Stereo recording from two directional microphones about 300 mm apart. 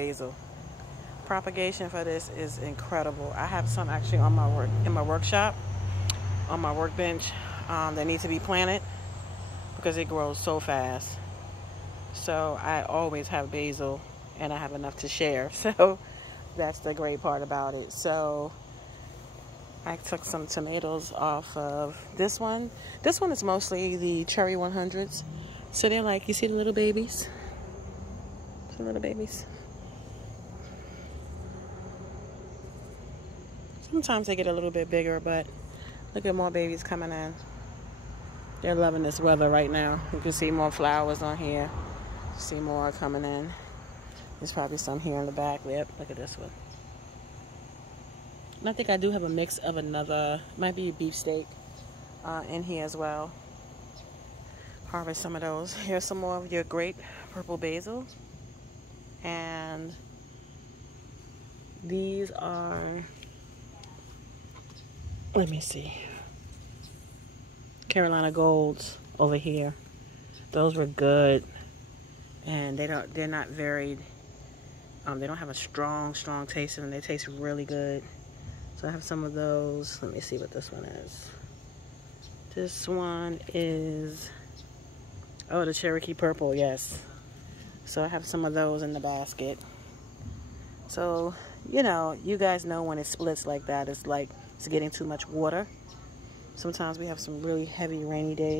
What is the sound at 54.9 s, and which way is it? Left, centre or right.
Speech, centre.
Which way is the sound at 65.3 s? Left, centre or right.
Right.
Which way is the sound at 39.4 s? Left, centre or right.
Right.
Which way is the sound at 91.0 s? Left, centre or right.
Centre.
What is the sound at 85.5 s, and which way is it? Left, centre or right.
Speech, centre.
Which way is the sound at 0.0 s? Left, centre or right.
Centre.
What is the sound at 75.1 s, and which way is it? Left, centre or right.
Speech, centre.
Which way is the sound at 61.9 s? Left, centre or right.
Centre.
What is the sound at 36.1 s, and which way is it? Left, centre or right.
Speech, centre.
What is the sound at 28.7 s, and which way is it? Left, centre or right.
Speech, centre.